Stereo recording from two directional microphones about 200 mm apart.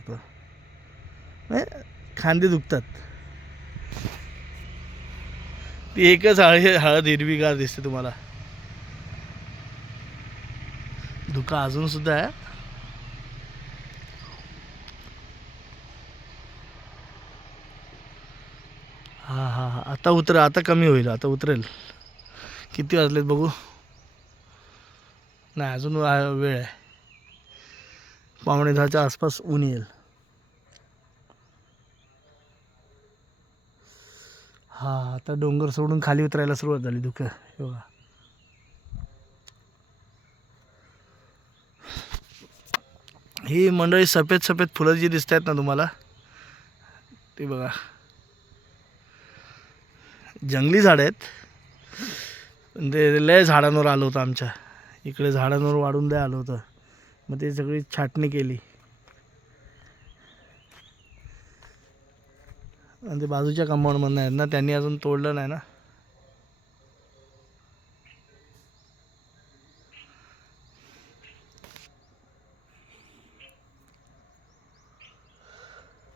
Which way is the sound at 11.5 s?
Centre (ahead or behind).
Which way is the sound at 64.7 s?
10° left (ahead or behind).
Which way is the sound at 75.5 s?
20° right (ahead or behind).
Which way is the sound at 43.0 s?
5° right (ahead or behind).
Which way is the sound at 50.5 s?
15° left (ahead or behind).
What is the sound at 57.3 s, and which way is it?
Speech, 10° right (ahead or behind).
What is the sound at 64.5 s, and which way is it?
Speech, 5° right (ahead or behind).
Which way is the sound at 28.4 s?
10° right (ahead or behind).